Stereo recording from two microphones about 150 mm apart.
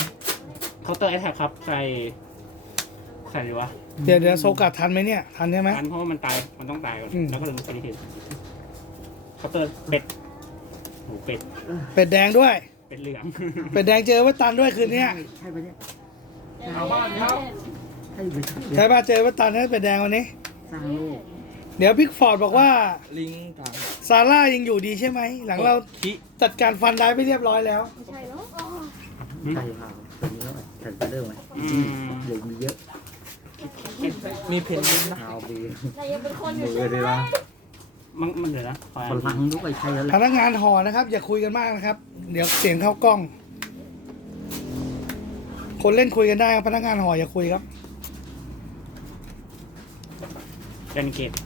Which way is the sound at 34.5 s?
35° right (ahead or behind).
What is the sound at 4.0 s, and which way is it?
Speech, 85° left.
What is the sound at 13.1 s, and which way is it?
Speech, 55° left (ahead or behind).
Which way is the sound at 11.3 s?
50° left (ahead or behind).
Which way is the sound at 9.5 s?
50° left (ahead or behind).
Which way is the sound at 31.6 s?
55° left (ahead or behind).